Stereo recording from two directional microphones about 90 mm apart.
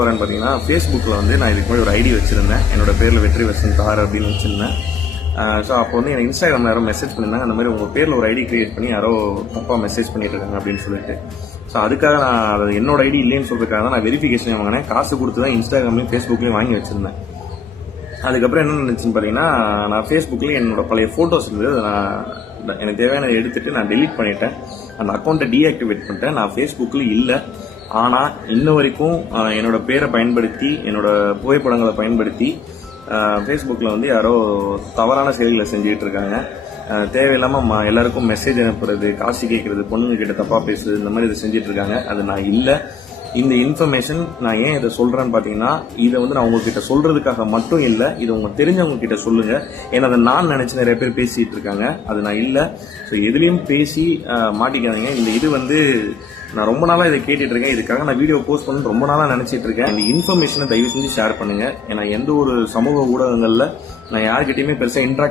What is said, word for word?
பார்த்தீங்கன்னா ஃபேஸ்புக்கில் வந்து நான் இதுக்கு முன்னாடி ஒரு ஐடி வச்சுருந்தேன், என்னோட பேரில் வெற்றி வசந்த் ஆர் அப்படின்னு வச்சுருந்தேன். ஸோ அப்போ வந்து எனக்கு இன்ஸ்டாகிராமில் யாரோ மெசேஜ் பண்ணியிருந்தாங்க, அந்த மாதிரி உங்கள் பேரில் ஒரு ஐடி க்ரியேட் பண்ணி யாரோ தப்பாக மெசேஜ் பண்ணிட்டு இருக்காங்க அப்படின்னு சொல்லிட்டு. ஸோ அதுக்காக நான் அது என்னோட ஐடி இல்லைன்னு சொல்றதுக்காக தான் நான் வெரிஃபிகேஷன் வாங்கினேன். காசு கொடுத்து தான் இன்ஸ்டாகிராம்லையும் ஃபேஸ்புக்லேயும் வாங்கி வச்சுருந்தேன். அதுக்கப்புறம் என்ன நினச்சின்னு பார்த்தீங்கன்னா, நான் ஃபேஸ்புக்கில் என்னோட பழைய ஃபோட்டோஸ் இருந்தது, நான் எனக்கு தேவையான எடுத்துகிட்டு நான் டெலீட் பண்ணிட்டேன். அந்த அக்கௌண்ட்டை டீஆக்டிவேட் பண்ணிட்டேன். நான் ஃபேஸ்புக்கில் இல்லை, ஆனால் இன்ன வரைக்கும் என்னோட பேரை பயன்படுத்தி என்னோட புகைப்படங்களை பயன்படுத்தி ஃபேஸ்புக்கில் வந்து யாரோ தவறான செயல்களை செஞ்சுக்கிட்டு இருக்காங்க. தேவையில்லாமல் எல்லாருக்கும் மெசேஜ் அனுப்புறது, காசு கேட்கறது, பொண்ணுங்க கிட்ட தப்பாக பேசுறது, இந்த மாதிரி இதை செஞ்சுட்டு இருக்காங்க. அது நான் இல்லை. இந்த இன்ஃபர்மேஷன் நான் ஏன் இதை சொல்கிறேன்னு பார்த்தீங்கன்னா, இதை வந்து நான் உங்ககிட்ட சொல்கிறதுக்காக மட்டும் இல்லை, இது உங்க தெரிஞ்சவங்க கிட்ட சொல்லுங்கள். ஏன்னா அதை நான் நினச்சி நிறைய பேர் பேசிகிட்டு இருக்காங்க, அது நான் இல்லை. ஸோ எதுலேயும் பேசி மாட்டிக்காதீங்க. இந்த இது வந்து நான் ரொம்ப நாளாக இதை கேட்டுட்டு இருக்கேன், இதுக்காக நான் வீடியோ போஸ்ட் பண்ணி ரொம்ப நாளாக நினச்சிட்டு இருக்கேன். இந்த இன்ஃபர்மேஷனை தயவு செஞ்சு ஷேர் பண்ணுங்கள். ஏன்னா எந்த ஒரு சமூக ஊடகங்களில் நான் யார்கிட்டையுமே பெருசாக இன்ட்ராக்ட்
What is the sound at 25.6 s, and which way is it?
Speech, 30° left (ahead or behind).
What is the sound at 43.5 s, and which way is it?
Speech, 35° left (ahead or behind).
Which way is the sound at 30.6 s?
30° left (ahead or behind).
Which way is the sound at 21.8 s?
30° left (ahead or behind).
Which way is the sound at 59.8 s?
35° left (ahead or behind).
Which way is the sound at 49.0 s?
25° left (ahead or behind).